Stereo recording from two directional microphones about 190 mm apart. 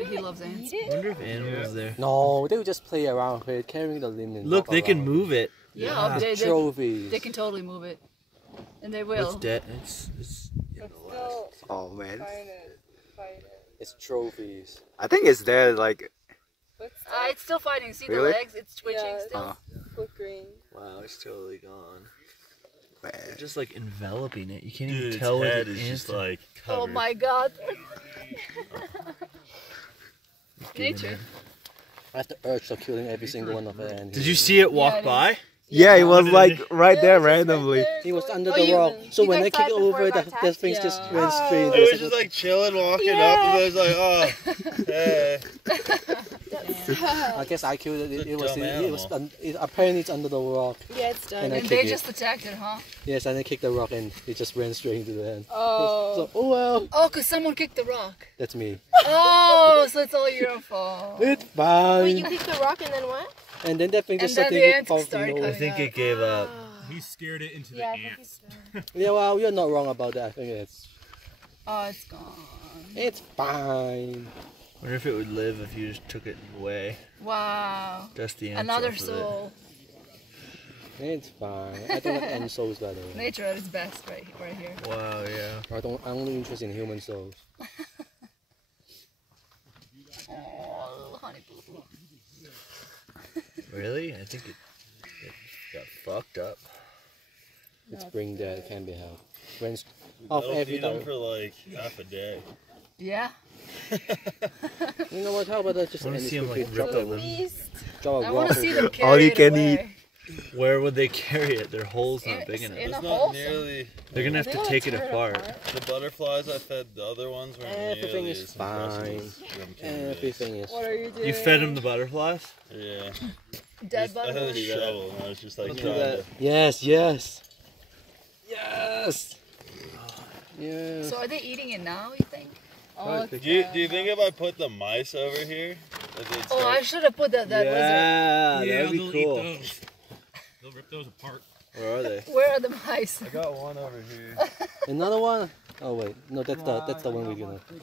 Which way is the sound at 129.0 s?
Centre (ahead or behind).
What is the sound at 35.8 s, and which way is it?
Speech, 20° left (ahead or behind).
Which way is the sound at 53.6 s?
25° right (ahead or behind).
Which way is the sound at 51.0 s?
Centre (ahead or behind).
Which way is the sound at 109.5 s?
Centre (ahead or behind).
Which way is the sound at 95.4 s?
Centre (ahead or behind).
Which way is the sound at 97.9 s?
Centre (ahead or behind).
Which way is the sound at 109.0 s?
15° left (ahead or behind).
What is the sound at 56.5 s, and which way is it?
Speech, 20° right (ahead or behind).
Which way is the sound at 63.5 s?
Centre (ahead or behind).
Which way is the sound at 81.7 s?
Centre (ahead or behind).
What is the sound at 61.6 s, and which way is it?
Speech, 20° right (ahead or behind).